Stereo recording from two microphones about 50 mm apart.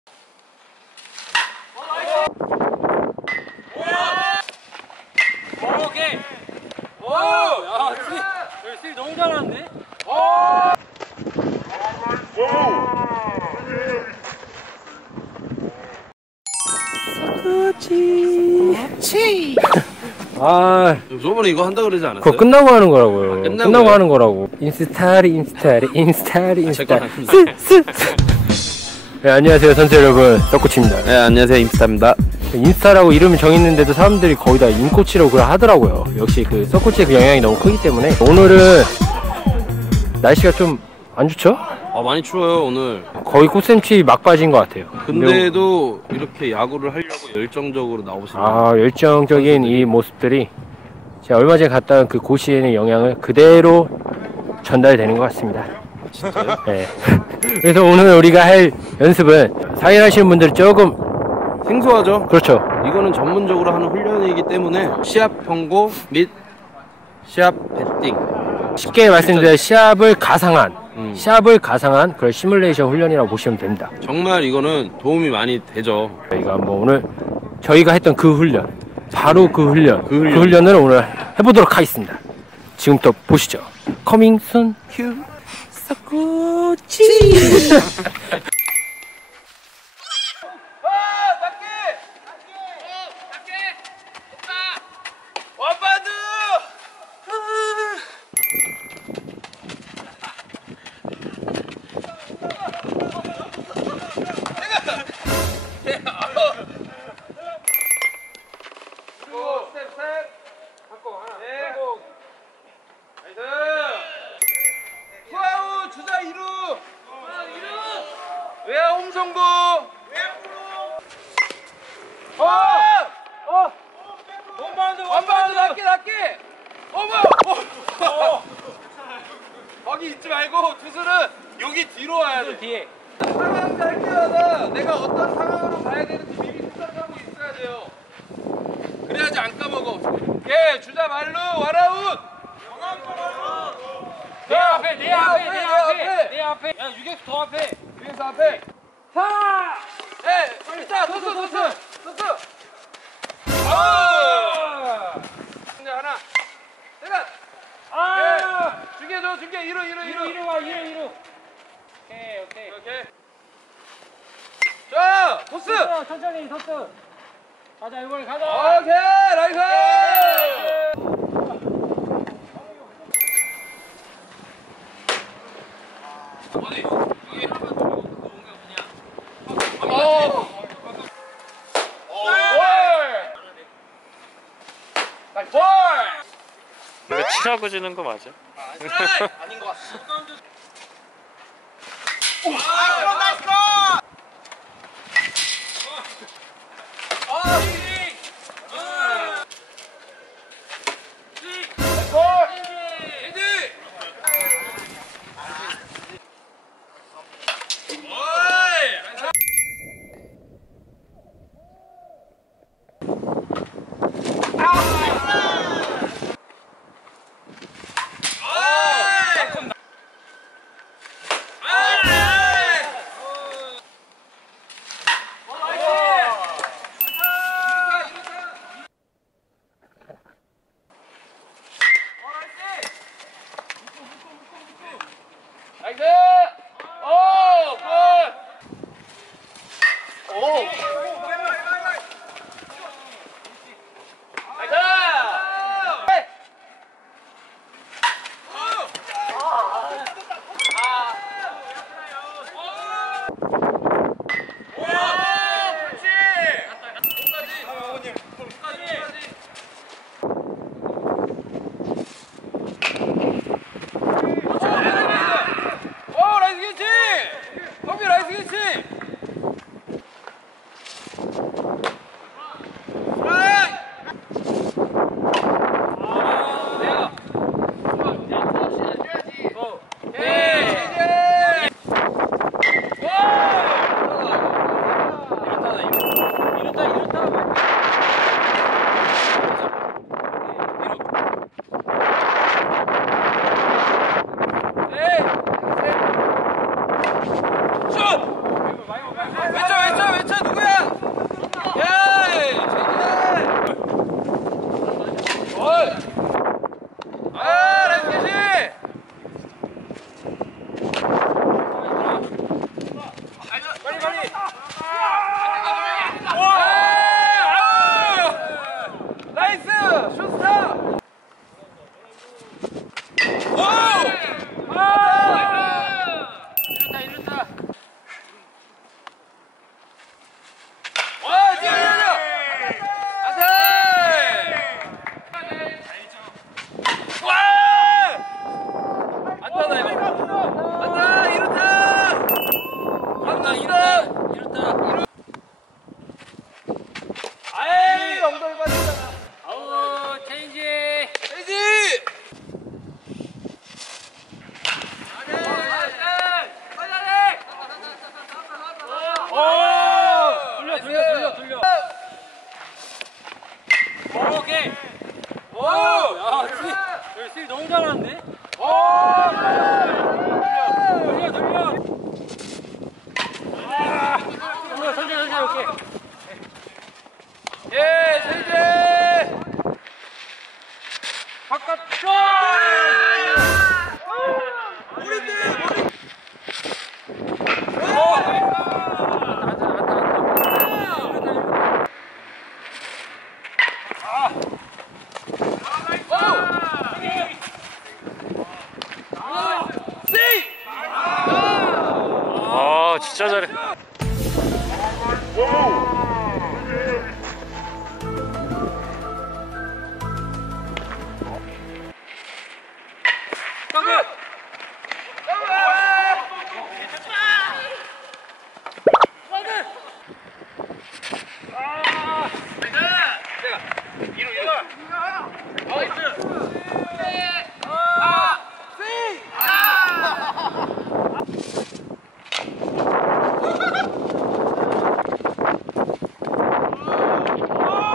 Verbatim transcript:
오케이. 오, 야, 스윗, 스윗 너무 잘하는데? 오. 그렇지. 아, 저번에 이거 한다 그러지 않았어요? 그거 끝나고 하는 거라고요. 아, 끝나고, 끝나고 하는 거라고. 인스타리, 인스타리, 인스타리, 인스타리. 스, 스. 네, 안녕하세요, 선수 여러분. 덕코치입니다. 네, 안녕하세요, 인스타입니다. 인스타라고 이름을 정했는데도 사람들이 거의 다 인코치라고 그걸 하더라고요. 역시 그 서코치의 그 영향이 너무 크기 때문에. 오늘은 날씨가 좀 안 좋죠? 아, 많이 추워요 오늘. 거의 꽃샘추위 막 빠진 것 같아요. 근데도 이렇게 야구를 하려고 열정적으로 나오시는 아 열정적인 이 모습들이 제가 얼마 전에 갔다 온 그 고시엔의 영향을 그대로 전달되는 것 같습니다. 진짜요? 네. 그래서 오늘 우리가 할 연습은 사일 하시는 분들이 조금 생소하죠? 그렇죠. 이거는 전문적으로 하는 훈련이기 때문에 시합 경고 및 시합 배팅, 쉽게 말씀드려 시합을 가상한 음. 시합을 가상한 그런 시뮬레이션 훈련이라고 보시면 됩니다. 정말 이거는 도움이 많이 되죠. 저희가 뭐 오늘 저희가 했던 그 훈련, 바로 그 훈련, 그, 훈련. 그 훈련을 오늘 해보도록 하겠습니다. 지금부터 보시죠. 커밍 순 휴 사코치. 외야 홈성구 어! 어! 원바운드 원바운드 낮게 낮게 어머! 어! 거기 있지 말고 투수는 여기 뒤로 와야 돼. 뒤에 상황 잘 때마다 내가 어떤 상황으로 가야 되는지 미리 생각하고 있어야 돼요. 그래야지 안 까먹어. 예, 주자 말루 와라웃. 내 앞에 내 앞에 내 앞에 내 앞에 야 유격수 더 앞에 유격수 앞에 사! 예! 자! 토스! 토스! 토스! 아! 이제 하나 내가 아! 중계 줘 중계 이루 이루 이루 이루 와 이루 이루 오케이 오케이 오케이 자! 토스! 토스! 천천히 토스 가자 이번에 가자 오케이 나이스! 어디? 여기 하나만 더 옮겨 그냥 어! 이거 치라고 지는 거 맞아? 아닌 거 같아. 오! 아, 나이스 컷! 아, 싱! 아! 싱! 골! 헤드! 나이스! 오! 굿! 오! 나이스! 너무 잘하는데? 오! 돌려, 돌려! 아! 천천히, 천천히, 오케이. 예, 세이제! 바깥, 슛! 우리들! 오! 앉아, 앉아, 앉아. 아! 아, 진짜 잘해.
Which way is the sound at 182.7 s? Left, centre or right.
Centre.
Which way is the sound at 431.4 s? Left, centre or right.
Centre.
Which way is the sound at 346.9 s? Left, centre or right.
Centre.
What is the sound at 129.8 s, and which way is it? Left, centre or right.
A man's voice, right.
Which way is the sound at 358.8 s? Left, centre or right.
Right.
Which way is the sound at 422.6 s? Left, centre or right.
Left.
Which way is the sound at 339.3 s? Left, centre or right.
Right.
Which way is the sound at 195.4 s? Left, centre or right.
Right.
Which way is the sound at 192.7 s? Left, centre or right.
Centre.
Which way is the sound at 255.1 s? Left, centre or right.
Right.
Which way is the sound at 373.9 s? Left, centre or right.
Centre.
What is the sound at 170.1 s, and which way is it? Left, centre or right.
Crowd, centre.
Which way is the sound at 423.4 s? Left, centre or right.
Right.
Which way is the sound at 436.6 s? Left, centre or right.
Right.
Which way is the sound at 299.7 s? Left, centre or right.
Left.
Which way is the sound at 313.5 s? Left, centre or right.
Left.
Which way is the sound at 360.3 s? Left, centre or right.
Left.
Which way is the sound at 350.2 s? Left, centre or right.
Left.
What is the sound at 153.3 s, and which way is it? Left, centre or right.
Music, centre.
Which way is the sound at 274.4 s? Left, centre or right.
Centre.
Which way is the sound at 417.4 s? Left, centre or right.
Left.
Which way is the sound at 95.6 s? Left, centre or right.
Left.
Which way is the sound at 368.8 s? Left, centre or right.
Right.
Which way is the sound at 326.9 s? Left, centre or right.
Right.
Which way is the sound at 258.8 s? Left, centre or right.
Centre.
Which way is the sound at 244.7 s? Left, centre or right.
Centre.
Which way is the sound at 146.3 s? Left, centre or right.
Left.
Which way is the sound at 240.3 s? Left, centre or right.
Centre.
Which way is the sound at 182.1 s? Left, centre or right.
Centre.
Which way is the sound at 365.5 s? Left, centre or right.
Right.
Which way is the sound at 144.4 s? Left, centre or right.
Left.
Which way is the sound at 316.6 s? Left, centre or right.
Right.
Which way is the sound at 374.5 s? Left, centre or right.
Left.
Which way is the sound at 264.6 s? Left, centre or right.
Right.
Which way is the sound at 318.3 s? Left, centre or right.
Left.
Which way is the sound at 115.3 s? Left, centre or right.
Centre.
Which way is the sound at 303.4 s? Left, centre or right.
Left.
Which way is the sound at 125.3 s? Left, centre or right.
Right.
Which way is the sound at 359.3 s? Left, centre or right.
Right.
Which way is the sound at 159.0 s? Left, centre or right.
Right.